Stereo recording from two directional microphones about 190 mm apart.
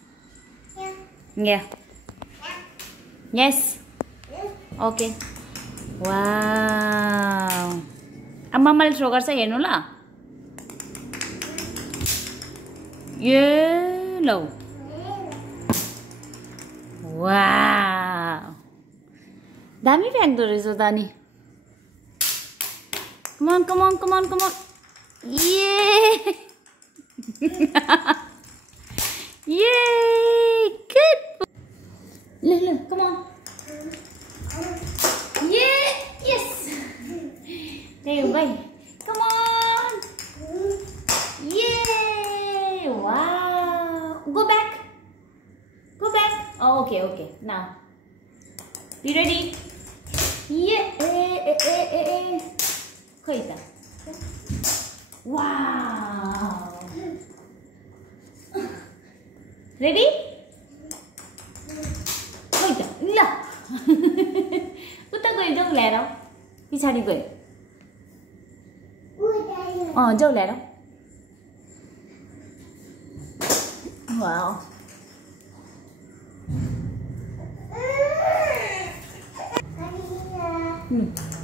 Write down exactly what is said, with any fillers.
Yeah. Yes. Okay. Wow. Amma मैले throw गर्छ हेर्नु ल. ये लो. Wow. दामी फ्याङ्दो रहेछ दानी. Come on, come on, come on, come on. Yay! Yay! Good. Look, look, come on. Yeah! Yes! There, bye. Come on! Yay! Wow! Go back. Go back. Oh, okay, okay. Now. Be ready? Yeah! Eh, eh, eh, eh, eh. Koita. Wow! Ready? Koita. La. उता गयो जाऊ ल्याएर पिछाडी गयो अ जाऊ ल्याएर wow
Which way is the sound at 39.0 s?
45° left (ahead or behind).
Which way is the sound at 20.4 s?
25° right (ahead or behind).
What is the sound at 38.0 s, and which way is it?
A child's voice, 35° left (ahead or behind).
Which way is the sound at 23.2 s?
Centre (ahead or behind).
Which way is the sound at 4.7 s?
Centre (ahead or behind).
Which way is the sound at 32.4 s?
30° left (ahead or behind).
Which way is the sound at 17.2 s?
5° right (ahead or behind).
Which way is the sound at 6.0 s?
5° right (ahead or behind).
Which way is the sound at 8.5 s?
5° right (ahead or behind).